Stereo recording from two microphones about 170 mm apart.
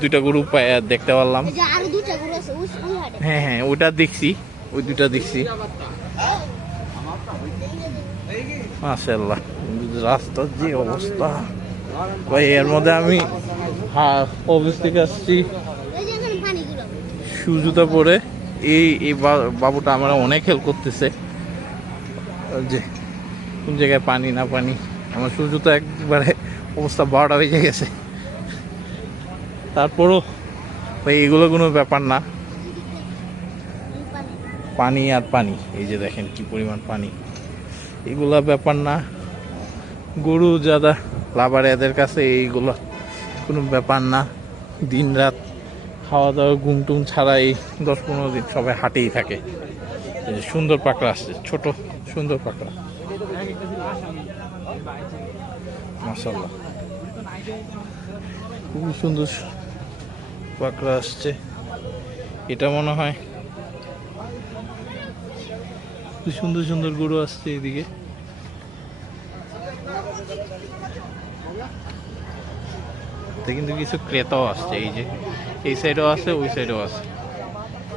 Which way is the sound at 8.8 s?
10° right (ahead or behind).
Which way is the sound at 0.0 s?
5° left (ahead or behind).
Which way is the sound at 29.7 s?
35° right (ahead or behind).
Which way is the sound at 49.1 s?
Centre (ahead or behind).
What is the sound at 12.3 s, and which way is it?
Speech, 15° right (ahead or behind).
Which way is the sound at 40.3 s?
Centre (ahead or behind).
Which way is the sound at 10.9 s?
20° right (ahead or behind).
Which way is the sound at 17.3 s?
20° right (ahead or behind).